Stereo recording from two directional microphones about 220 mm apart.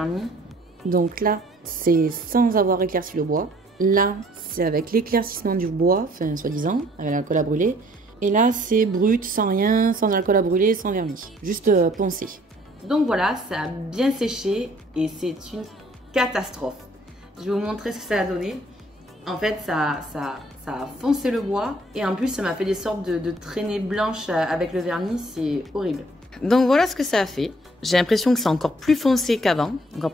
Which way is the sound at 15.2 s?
Centre (ahead or behind).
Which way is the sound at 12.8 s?
Centre (ahead or behind).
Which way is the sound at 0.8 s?
40° right (ahead or behind).